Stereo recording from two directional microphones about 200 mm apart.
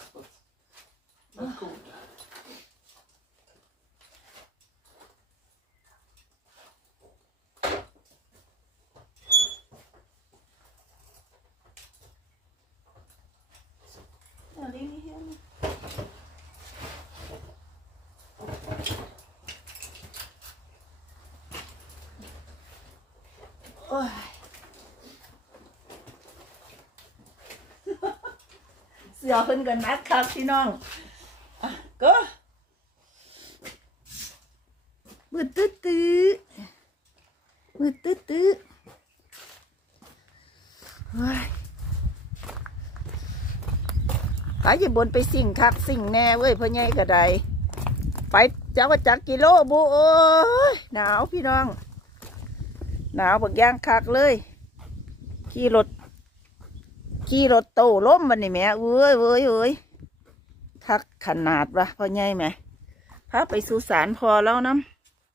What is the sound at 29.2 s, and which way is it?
Speech, 5° left (ahead or behind).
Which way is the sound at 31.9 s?
45° right (ahead or behind).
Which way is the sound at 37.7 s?
25° left (ahead or behind).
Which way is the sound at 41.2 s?
10° left (ahead or behind).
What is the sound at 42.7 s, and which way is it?
Walk, centre (ahead or behind).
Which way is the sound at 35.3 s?
15° left (ahead or behind).